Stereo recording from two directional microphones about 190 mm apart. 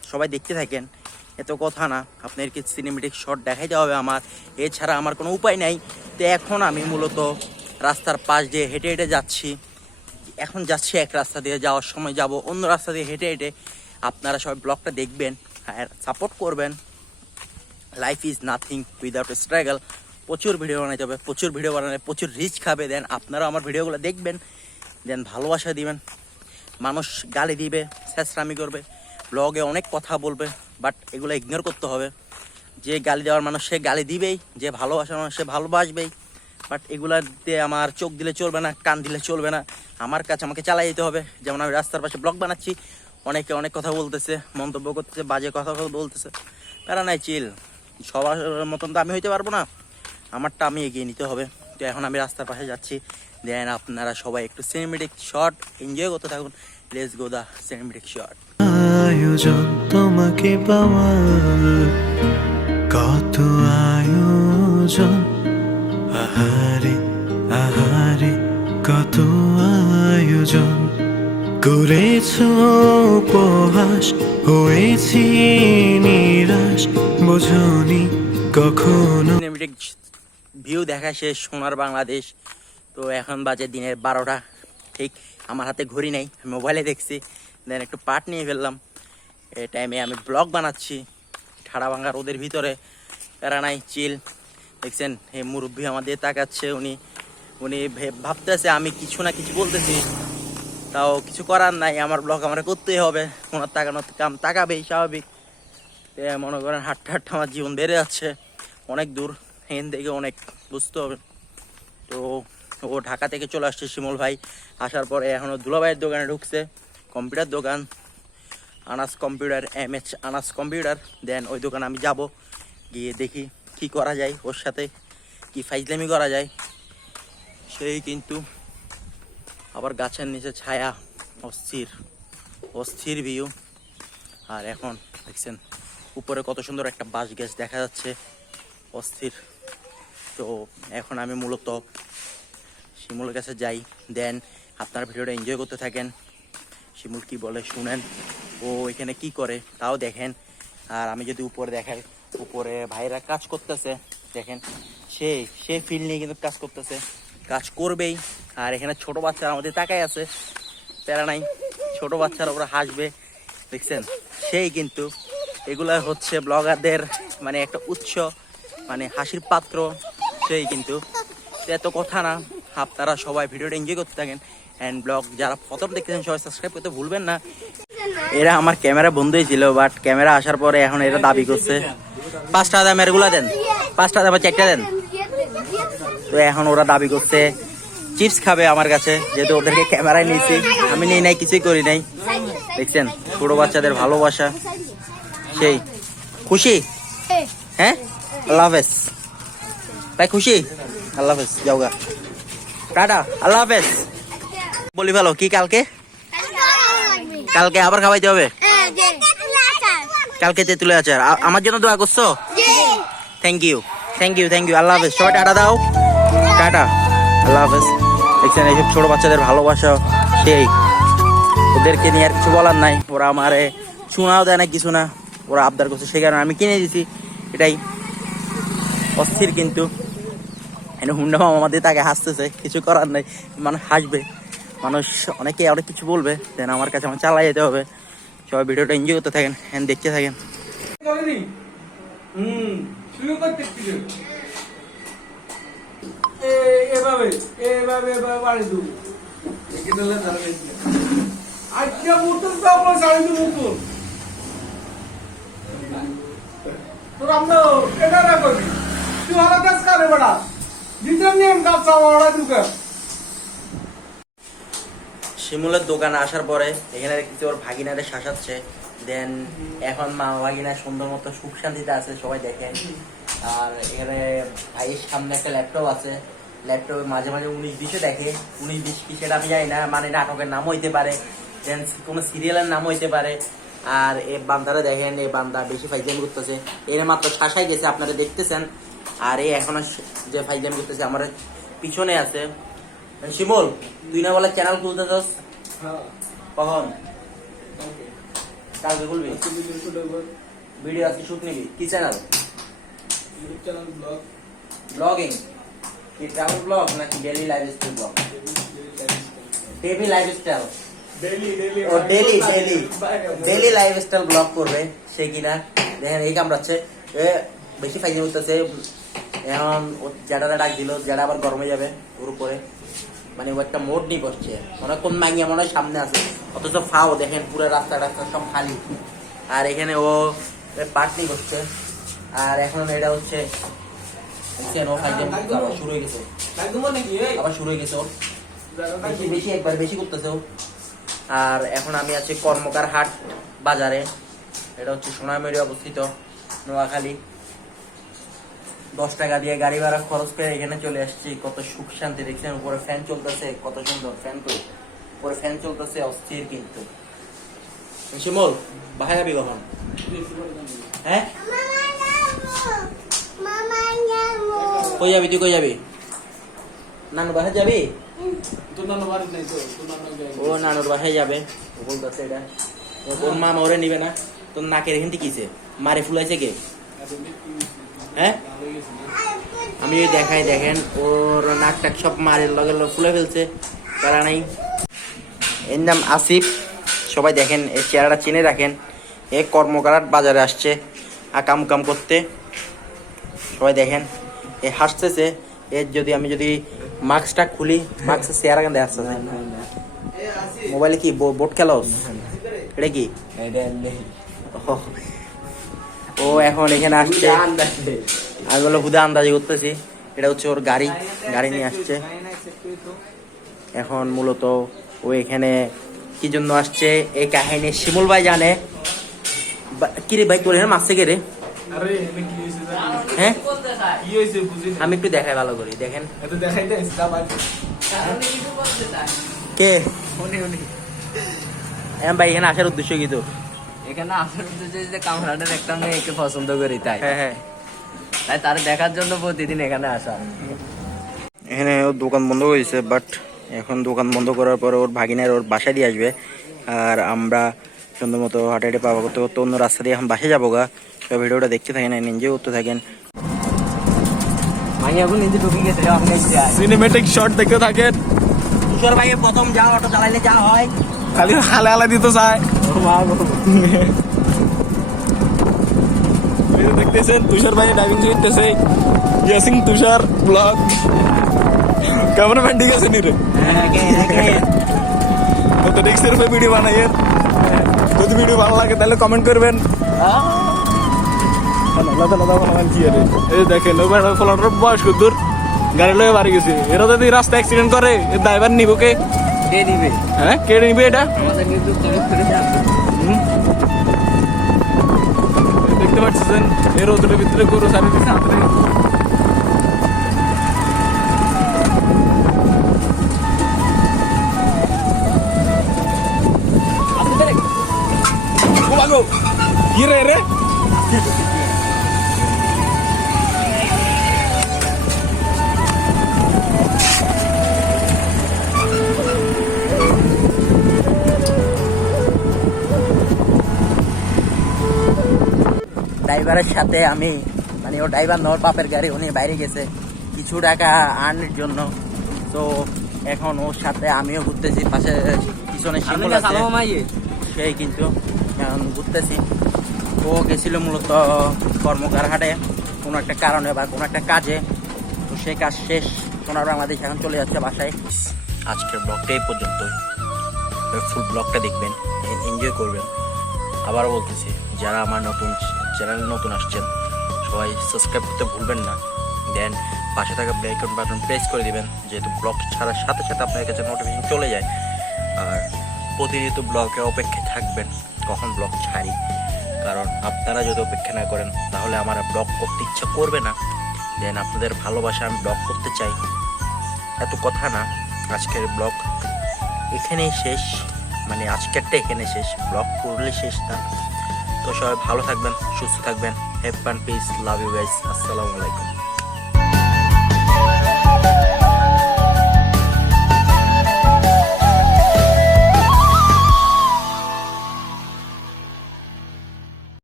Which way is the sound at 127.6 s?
Centre (ahead or behind).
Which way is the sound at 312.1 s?
20° right (ahead or behind).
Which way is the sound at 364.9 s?
30° right (ahead or behind).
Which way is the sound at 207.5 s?
Centre (ahead or behind).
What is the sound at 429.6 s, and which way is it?
Speech, 20° right (ahead or behind).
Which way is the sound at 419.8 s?
10° left (ahead or behind).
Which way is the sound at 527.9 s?
15° left (ahead or behind).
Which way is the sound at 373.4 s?
40° right (ahead or behind).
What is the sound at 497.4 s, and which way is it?
Speech, centre (ahead or behind).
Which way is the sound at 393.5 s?
Centre (ahead or behind).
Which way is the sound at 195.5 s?
5° right (ahead or behind).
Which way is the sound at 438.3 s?
5° right (ahead or behind).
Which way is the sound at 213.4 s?
Centre (ahead or behind).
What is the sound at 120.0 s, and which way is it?
Speech, centre (ahead or behind).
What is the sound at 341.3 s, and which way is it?
A man's voice, 10° right (ahead or behind).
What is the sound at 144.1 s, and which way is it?
Speech, centre (ahead or behind).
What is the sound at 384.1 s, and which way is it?
A child's voice, 45° right (ahead or behind).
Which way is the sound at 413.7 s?
10° left (ahead or behind).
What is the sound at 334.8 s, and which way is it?
A man's voice, 30° right (ahead or behind).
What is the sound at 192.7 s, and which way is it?
A man's voice, 10° right (ahead or behind).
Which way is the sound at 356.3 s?
10° right (ahead or behind).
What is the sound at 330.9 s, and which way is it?
Speech, 15° right (ahead or behind).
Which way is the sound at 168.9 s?
5° right (ahead or behind).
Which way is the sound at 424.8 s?
5° left (ahead or behind).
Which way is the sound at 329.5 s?
Centre (ahead or behind).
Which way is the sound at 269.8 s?
10° right (ahead or behind).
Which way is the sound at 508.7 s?
30° left (ahead or behind).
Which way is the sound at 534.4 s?
Centre (ahead or behind).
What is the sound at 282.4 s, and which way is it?
A man's voice, 10° right (ahead or behind).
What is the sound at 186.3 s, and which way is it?
Speech, 15° right (ahead or behind).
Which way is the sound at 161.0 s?
5° right (ahead or behind).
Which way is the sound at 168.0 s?
Centre (ahead or behind).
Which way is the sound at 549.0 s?
Centre (ahead or behind).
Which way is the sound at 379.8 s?
40° right (ahead or behind).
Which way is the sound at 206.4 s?
30° left (ahead or behind).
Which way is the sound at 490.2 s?
5° left (ahead or behind).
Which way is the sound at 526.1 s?
15° left (ahead or behind).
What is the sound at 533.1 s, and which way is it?
Speech, 10° left (ahead or behind).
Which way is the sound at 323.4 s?
20° right (ahead or behind).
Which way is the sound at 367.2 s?
20° right (ahead or behind).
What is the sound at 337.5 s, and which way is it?
Speech, 25° right (ahead or behind).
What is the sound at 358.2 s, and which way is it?
Speech, 25° right (ahead or behind).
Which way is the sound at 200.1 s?
5° left (ahead or behind).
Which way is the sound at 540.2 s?
5° left (ahead or behind).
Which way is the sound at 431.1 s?
20° right (ahead or behind).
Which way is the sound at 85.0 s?
Centre (ahead or behind).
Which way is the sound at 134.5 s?
Centre (ahead or behind).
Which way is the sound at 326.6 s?
10° left (ahead or behind).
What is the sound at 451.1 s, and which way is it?
A man's voice, 10° right (ahead or behind).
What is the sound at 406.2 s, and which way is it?
Speech, 10° left (ahead or behind).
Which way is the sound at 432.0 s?
10° right (ahead or behind).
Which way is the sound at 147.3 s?
5° left (ahead or behind).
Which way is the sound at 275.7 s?
20° right (ahead or behind).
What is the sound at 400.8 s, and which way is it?
Speech, 20° left (ahead or behind).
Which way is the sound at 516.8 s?
15° right (ahead or behind).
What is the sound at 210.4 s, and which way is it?
A man's voice, centre (ahead or behind).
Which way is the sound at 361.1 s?
35° right (ahead or behind).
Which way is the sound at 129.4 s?
Centre (ahead or behind).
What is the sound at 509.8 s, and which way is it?
Speech, 35° left (ahead or behind).